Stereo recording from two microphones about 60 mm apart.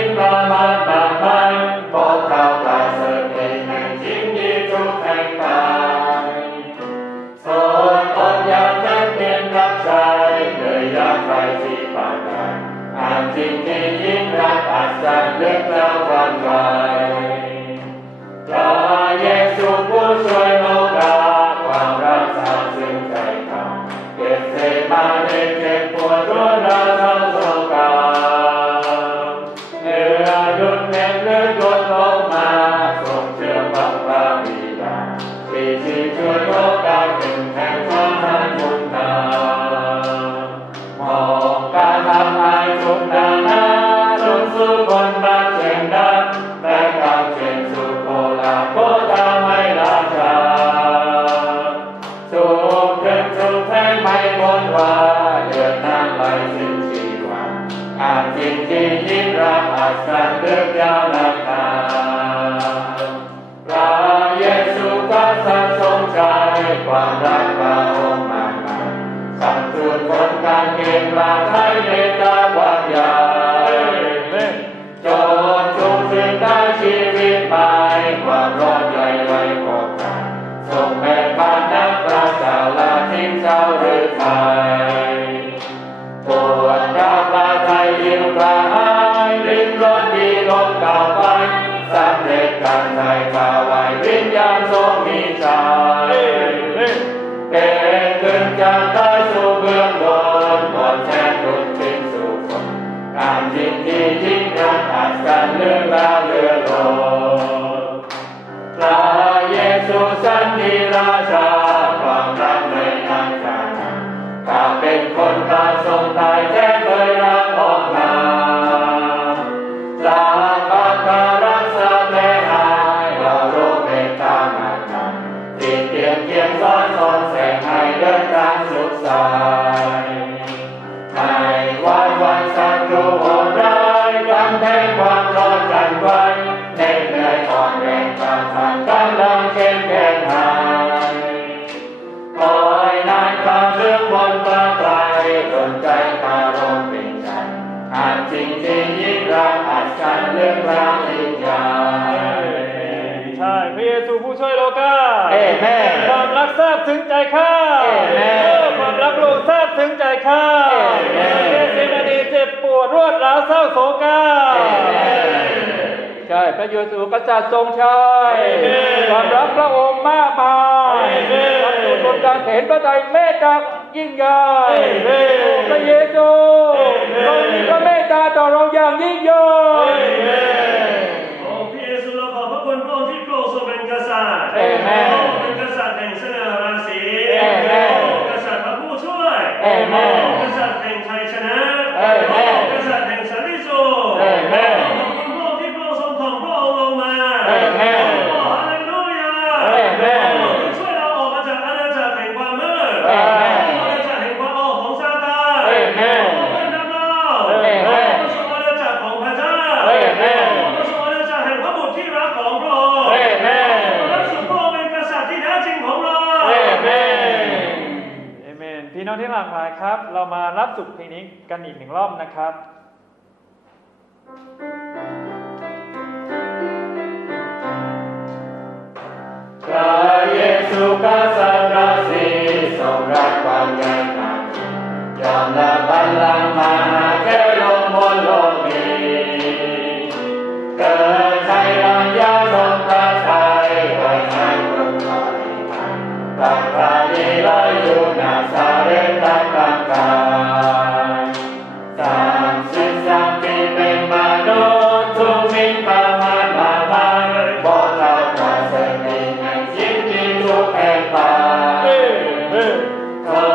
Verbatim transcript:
慢慢慢慢，我靠大生命能经历主成败，从同样的天堂在月亮在几百代，安静地迎来安山人的关怀。让耶稣不睡楼大，光让他现在看，也谁把那天波若那长手高。ความรักซาบซึ้งใจข้าความรักโลกซาบซึ้งใจข้าเทศนาดีเจ็บปวดรวดร้าวเศร้าโศกาใช่พระเยซูกษัตริย์ทรงชัยความรักพระองค์มากมายความอยู่บนการเห็นพระทัยเมตตายิ่งใหญ่พระเยซูทรงมีพระเมตตาต่อเราอย่างยิ่งใหญ่พระเยซูเราขอบพระคุณพระองค์ที่โปรดทรงเป็นกษัตริย์เป็นกษัตริย์แห่งสง่าราศีกษัตริย์พระผู้ช่วยกษัตริย์แห่งชัยชนะกษัตริย์แห่งสันติสุขขอบคุณพระองค์ที่โปรดทรงถ่อมพระองค์ลงมาฮาเลลูยาช่วยเราออกมาจากอาณาจักรแห่งความมืดอาณาจักรแห่งความออกของซาตานขอบคุณนำเราประสบอาณาจักรของพระเจ้าประสบอาณาจักรแห่งพระบุตรที่รักของพระองค์รับสู่พระองค์เป็นกษัตริย์ที่แท้จริงของเราพี่น้องที่หลากหลายครับเรามารับสุขเพลงนี้กันอีกหนึ่งรอบนะครับพระเยซูกษัตริย์ราศีทรงรักความใหญ่หนักยอมละบัลลังก์มหาแก้วลงบนโลกนี้เกิดใช้รัญญาทรงพระทัยไว้ให้คนลอยตักพระดีลอยอยู่นาซาเรตตามกลางกายสามสิบสามปีเป็นมนุษย์ทุกมิตรประมาณมากมายบอกเราพระเสด็จแห่งจิตที่ทุกแห่งไป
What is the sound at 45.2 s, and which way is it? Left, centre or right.
Chant, centre.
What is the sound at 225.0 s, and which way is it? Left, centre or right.
Music, centre.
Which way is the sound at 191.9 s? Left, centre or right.
Centre.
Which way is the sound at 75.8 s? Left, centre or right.
Centre.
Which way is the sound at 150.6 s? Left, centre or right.
Centre.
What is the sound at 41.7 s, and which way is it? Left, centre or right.
Chant, centre.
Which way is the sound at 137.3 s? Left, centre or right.
Centre.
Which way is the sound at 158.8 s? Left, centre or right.
Centre.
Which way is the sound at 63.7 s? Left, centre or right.
Centre.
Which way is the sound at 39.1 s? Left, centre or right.
Centre.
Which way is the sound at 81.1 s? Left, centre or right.
Centre.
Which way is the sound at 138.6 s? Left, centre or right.
Centre.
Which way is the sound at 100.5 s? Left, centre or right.
Centre.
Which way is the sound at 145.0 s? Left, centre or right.
Centre.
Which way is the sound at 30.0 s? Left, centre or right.
Centre.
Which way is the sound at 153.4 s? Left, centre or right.
Centre.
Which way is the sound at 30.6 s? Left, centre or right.
Centre.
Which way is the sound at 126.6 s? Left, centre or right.
Centre.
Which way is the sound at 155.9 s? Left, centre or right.
Centre.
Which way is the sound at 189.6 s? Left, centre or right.
Centre.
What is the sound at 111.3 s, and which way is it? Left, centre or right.
Choir, centre.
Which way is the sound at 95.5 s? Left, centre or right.
Centre.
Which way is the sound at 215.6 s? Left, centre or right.
Centre.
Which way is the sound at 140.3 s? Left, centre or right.
Centre.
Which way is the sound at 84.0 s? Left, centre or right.
Centre.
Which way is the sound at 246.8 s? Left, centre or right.
Centre.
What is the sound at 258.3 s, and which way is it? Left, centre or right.
Choir, centre.